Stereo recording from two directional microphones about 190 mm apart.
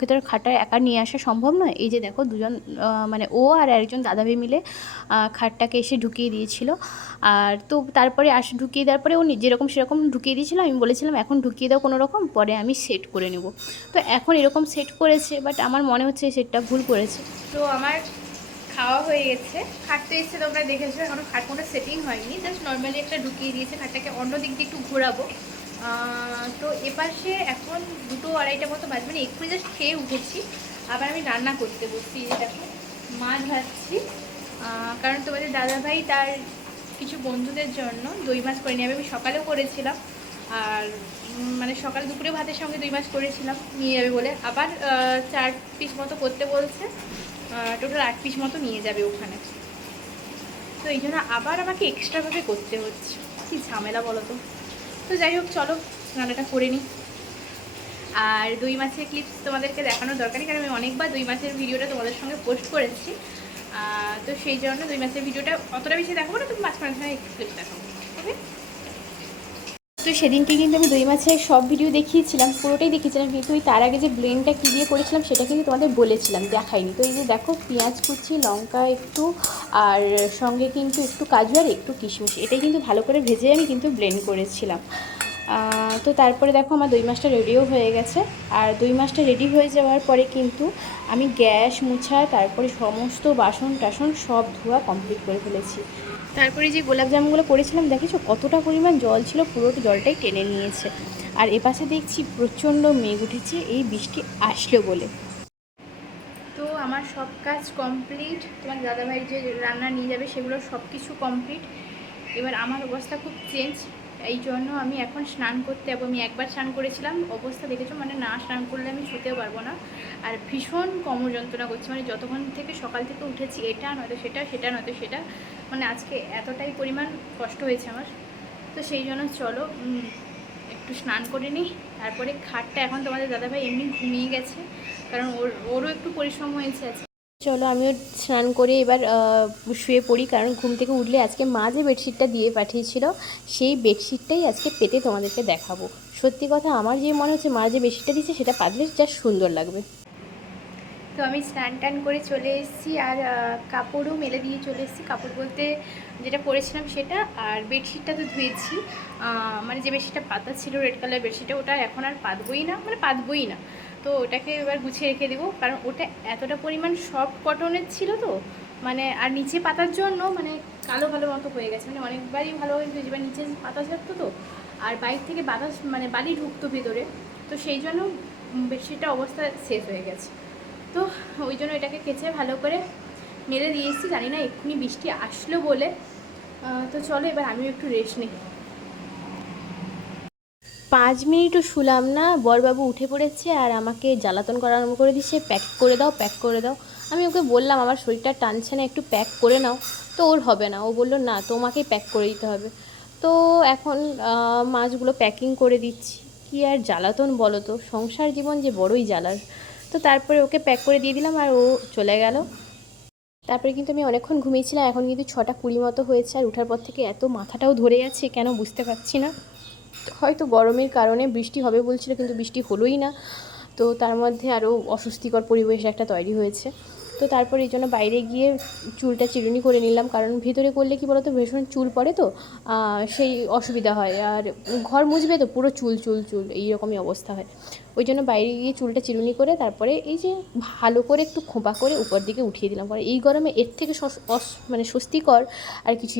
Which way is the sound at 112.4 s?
10° right (ahead or behind).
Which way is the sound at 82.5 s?
35° left (ahead or behind).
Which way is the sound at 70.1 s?
40° left (ahead or behind).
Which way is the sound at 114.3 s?
10° right (ahead or behind).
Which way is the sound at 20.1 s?
15° right (ahead or behind).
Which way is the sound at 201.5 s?
25° left (ahead or behind).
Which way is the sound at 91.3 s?
40° left (ahead or behind).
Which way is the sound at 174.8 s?
10° right (ahead or behind).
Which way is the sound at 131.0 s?
5° right (ahead or behind).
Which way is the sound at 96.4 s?
45° left (ahead or behind).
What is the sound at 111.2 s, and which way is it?
A woman's voice, 10° right (ahead or behind).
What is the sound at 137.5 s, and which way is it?
A woman's voice, 30° left (ahead or behind).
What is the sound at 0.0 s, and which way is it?
A woman's voice, 40° left (ahead or behind).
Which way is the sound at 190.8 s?
40° left (ahead or behind).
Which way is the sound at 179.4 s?
5° right (ahead or behind).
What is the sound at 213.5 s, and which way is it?
Speech, 25° left (ahead or behind).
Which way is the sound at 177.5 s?
5° right (ahead or behind).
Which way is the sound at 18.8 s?
5° right (ahead or behind).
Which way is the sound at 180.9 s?
10° right (ahead or behind).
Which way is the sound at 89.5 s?
40° left (ahead or behind).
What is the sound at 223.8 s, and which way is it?
A woman's voice, 20° left (ahead or behind).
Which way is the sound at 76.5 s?
25° left (ahead or behind).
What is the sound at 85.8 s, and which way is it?
Speech, 35° left (ahead or behind).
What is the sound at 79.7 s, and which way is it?
A woman's voice, 25° left (ahead or behind).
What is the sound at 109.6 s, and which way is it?
A woman's voice, 10° right (ahead or behind).